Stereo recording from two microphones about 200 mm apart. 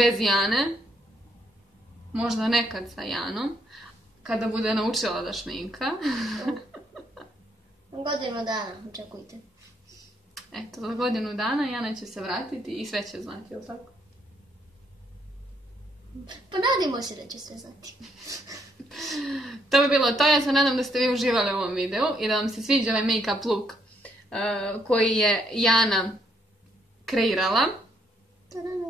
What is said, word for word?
bez Jane, možda nekad sa Janom, kada bude naučila da šminka. Godinu dana, očekujte. Eto, za godinu dana Jana će se vratiti i sve će znati, ili tako? Pa nadimo se da će sve znati. To bi bilo to. Ja se nadam da ste vi uživali u ovom videu i da vam se sviđa ovaj make-up look uh, koji je Jana kreirala.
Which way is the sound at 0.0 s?
Centre (ahead or behind).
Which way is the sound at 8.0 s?
25° right (ahead or behind).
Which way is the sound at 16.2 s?
20° right (ahead or behind).